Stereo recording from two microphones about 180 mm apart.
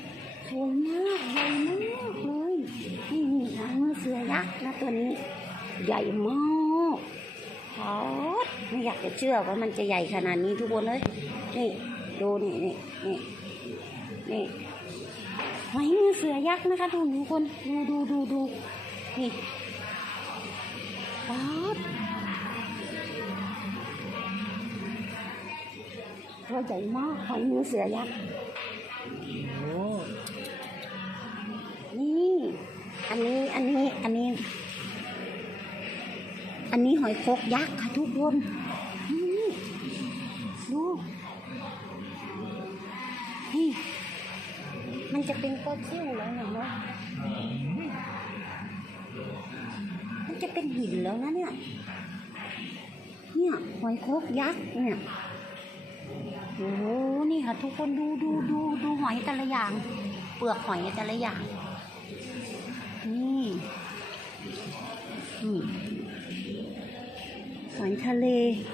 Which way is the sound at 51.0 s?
15° right (ahead or behind).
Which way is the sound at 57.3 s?
5° left (ahead or behind).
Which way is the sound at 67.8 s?
10° left (ahead or behind).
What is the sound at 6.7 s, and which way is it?
Owl, 5° left (ahead or behind).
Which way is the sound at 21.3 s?
Centre (ahead or behind).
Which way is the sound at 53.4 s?
25° left (ahead or behind).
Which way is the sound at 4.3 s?
5° left (ahead or behind).